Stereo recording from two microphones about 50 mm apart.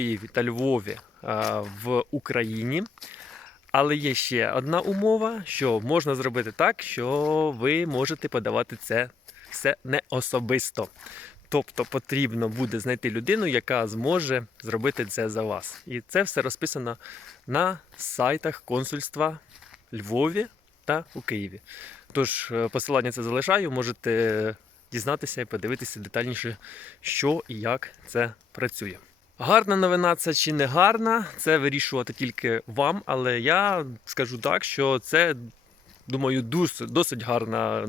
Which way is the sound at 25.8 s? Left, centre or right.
Right.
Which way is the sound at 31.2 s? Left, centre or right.
Right.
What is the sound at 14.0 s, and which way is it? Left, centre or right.
Speech, right.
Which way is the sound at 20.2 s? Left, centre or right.
Right.